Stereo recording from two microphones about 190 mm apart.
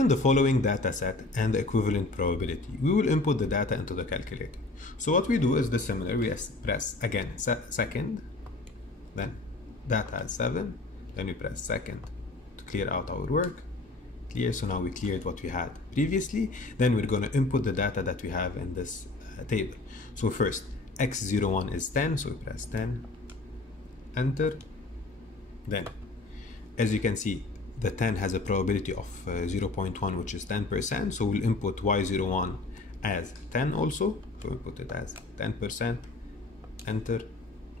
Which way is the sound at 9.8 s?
45° left (ahead or behind).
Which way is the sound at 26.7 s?
40° left (ahead or behind).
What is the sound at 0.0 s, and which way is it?
Speech, 40° left (ahead or behind).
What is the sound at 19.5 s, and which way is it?
Speech, 40° left (ahead or behind).